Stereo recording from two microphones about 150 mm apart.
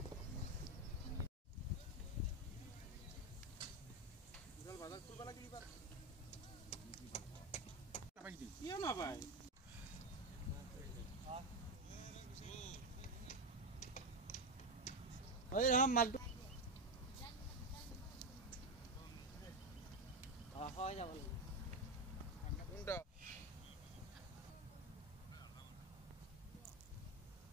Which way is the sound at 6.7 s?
50° left (ahead or behind).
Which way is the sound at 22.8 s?
15° left (ahead or behind).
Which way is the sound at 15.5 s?
60° left (ahead or behind).